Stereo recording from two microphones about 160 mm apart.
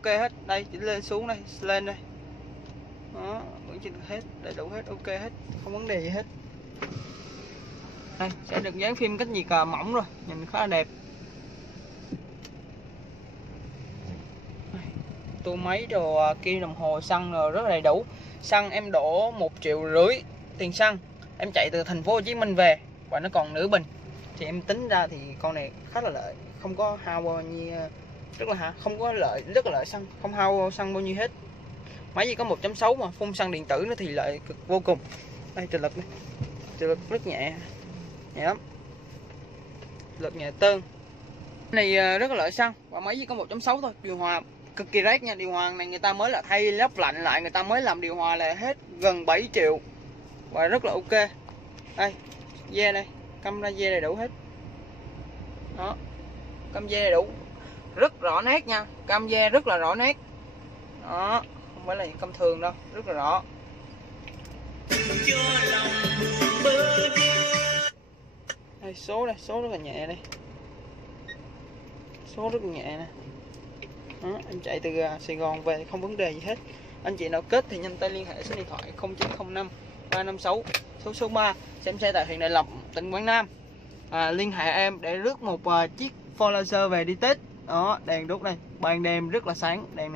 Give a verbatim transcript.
ok hết. Đây lên xuống đây, lên đây. Đó, vẫn chỉnh được hết, đầy đủ hết, ok hết, không vấn đề gì hết. Đây sẽ được dán phim cách nhiệt mỏng rồi, nhìn khá là đẹp. Tua máy rồi kim đồng hồ xăng rồi rất là đầy đủ. Xăng em đổ một triệu rưỡi tiền xăng, em chạy từ thành phố Hồ Chí Minh về và nó còn nửa bình, thì em tính ra thì con này khá là lợi, không có hao bao nhiêu, rất là hả không có lợi, rất là lợi xăng, không hao xăng bao nhiêu hết. Máy chỉ có một chấm sáu mà phun xăng điện tử nó thì lợi cực vô cùng. Đây trợ lực này, trợ lực rất nhẹ, nhẹ lắm, lực nhẹ tơn. Cái này rất là lợi xăng và máy chỉ có một chấm sáu thôi. Điều hòa cực kỳ rác nha, điều hòa này người ta mới là thay lắp lạnh lại, người ta mới làm điều hòa là hết gần bảy triệu và rất là ok. Đây dê đây, camera dê đầy đủ hết. Đó, cam dê đầy đủ, rất rõ nét nha, cam dê rất là rõ nét. Đó, không phải là những cam thường đâu, rất là rõ. Đây số đây, số rất là nhẹ đây, số rất là nhẹ nè. Đó, em chạy từ Sài Gòn về không vấn đề gì hết. Anh chị nào kết thì nhanh tay liên hệ số điện thoại không chín không năm ba năm sáu số số ba, xem xe tại huyện Đại Lộc, tỉnh Quảng Nam. À, liên hệ em để rước một uh, chiếc Ford Laser về đi Tết. Đó, đèn đốt đây, ban đêm rất là sáng, đèn này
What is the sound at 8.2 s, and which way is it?
Speech, 10° right (ahead or behind).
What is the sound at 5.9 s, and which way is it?
Speech, 20° right (ahead or behind).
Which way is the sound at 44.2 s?
15° right (ahead or behind).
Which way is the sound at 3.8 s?
5° right (ahead or behind).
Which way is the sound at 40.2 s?
5° left (ahead or behind).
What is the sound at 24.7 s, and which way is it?
Speech, 20° left (ahead or behind).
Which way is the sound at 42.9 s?
30° right (ahead or behind).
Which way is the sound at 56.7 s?
15° right (ahead or behind).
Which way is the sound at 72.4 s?
Centre (ahead or behind).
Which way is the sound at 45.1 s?
20° right (ahead or behind).